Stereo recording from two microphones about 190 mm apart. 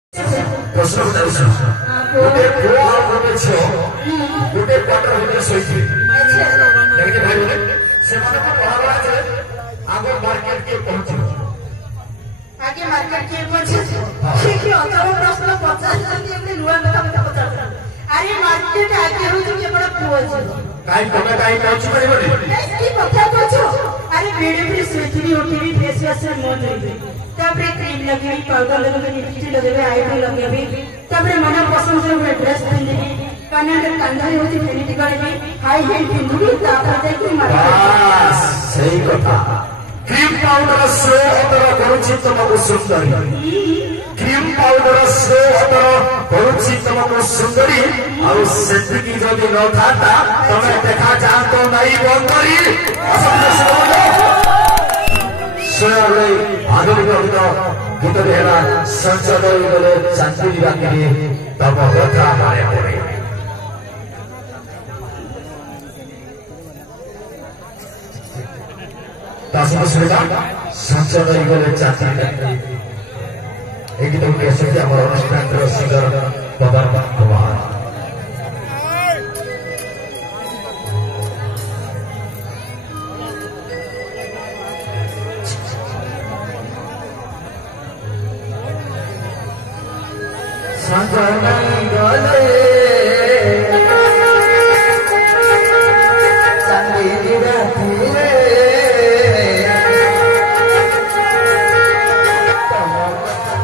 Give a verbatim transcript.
प्रश्न पचार गोटे पुओ आ गोटे झील गोटे क्वार्टर भितर शोथे से कहला जे आगे मार्केट के पहुंचे आगे मार्केट के पहुंचे ठीक है अतरो प्रश्न पचार एमने नुआ कथा कथा पचार अरे मार्केट आगे हो जो केवल पुओ झील काई तमे काई पहुंच परिबनी की कथा कहछो अरे बेडे बेडे सुइथि उठिबी फेस वॉश से मन नहीं तापरे क्रीम लगेबी पाउडर लगेबी लिपस्टिक लगेबी आईब्रो लगेबी तापरे मन पसंद से ड्रेस पिंदिबी कन्याटे कांधाई होती फेनिटी करबी हाई हिल पिंदिबी तापर देखि मार्केट सही कथा क्रीम पाउडर से अतर करूछि तुमको सुंदरी क्रीम पाउडर से अतर करूछि तुमको सुंदरी और सेटिकी जदी न थाता तमे देखा जानतो नहीं बंदरी सोयाले आधुनिक गीत हेला संसद गले चांदनी राखिले तब कथा मारे पड़े तासम सुविधा संसद गले चांदनी राखिले एक गीत के सहित हमर अनुष्ठान रो सिंगर पवन कुमार संजनाई गले चांदनी राखिले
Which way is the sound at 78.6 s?
45° left (ahead or behind).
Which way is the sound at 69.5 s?
55° right (ahead or behind).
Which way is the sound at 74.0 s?
55° right (ahead or behind).